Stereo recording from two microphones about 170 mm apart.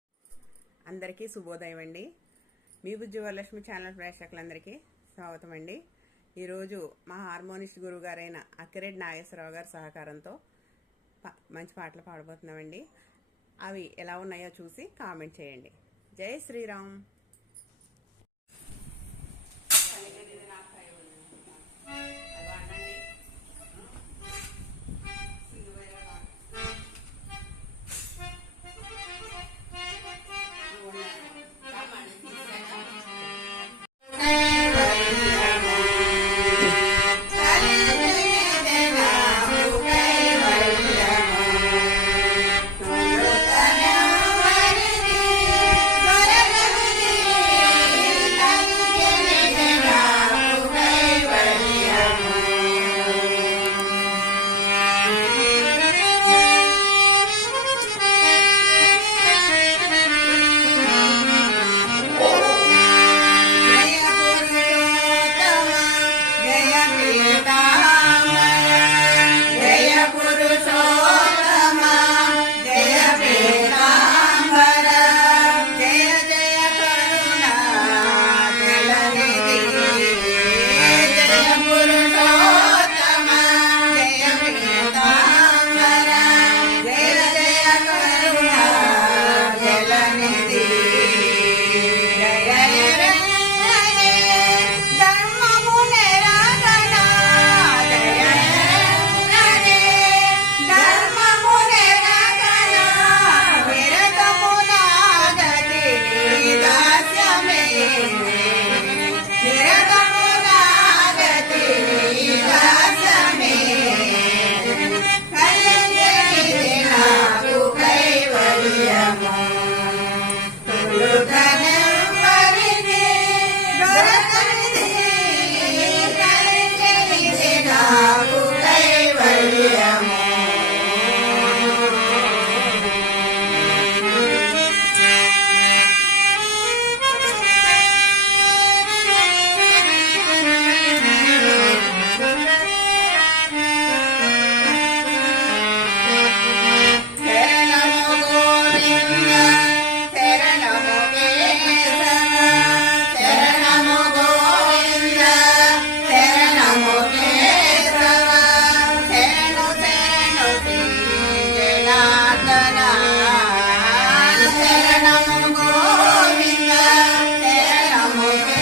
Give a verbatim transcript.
అందరికీ శుభోదయం అండి. మీ బుజ్జి వరలక్ష్మి ఛానల్ ప్రేక్షకులందరికీ స్వాగతం అండి. ఈరోజు మా హార్మోనిస్ట్ గురువు గారైన అక్కిరెడ్డి నాగేశ్వరరావు గారి సహకారంతో మంచి పాటలు పాడబోతున్నామండి. అవి ఎలా ఉన్నాయో చూసి కామెంట్ చేయండి. జై శ్రీరామ్.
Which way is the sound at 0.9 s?
10° right (ahead or behind).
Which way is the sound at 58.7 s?
25° left (ahead or behind).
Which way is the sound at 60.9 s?
30° left (ahead or behind).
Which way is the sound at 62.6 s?
20° left (ahead or behind).